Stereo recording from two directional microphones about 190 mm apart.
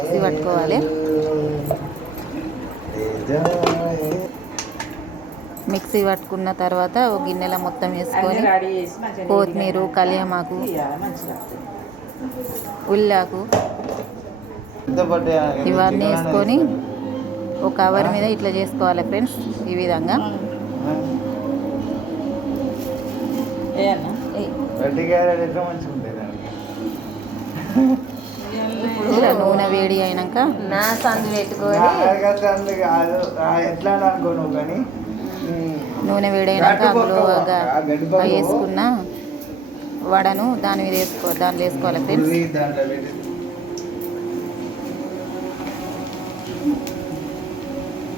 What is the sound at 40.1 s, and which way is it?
A man's voice, 15° right (ahead or behind).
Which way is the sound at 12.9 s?
20° right (ahead or behind).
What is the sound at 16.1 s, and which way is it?
Music, 20° right (ahead or behind).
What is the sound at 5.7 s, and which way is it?
A woman's voice, 20° right (ahead or behind).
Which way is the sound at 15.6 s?
20° right (ahead or behind).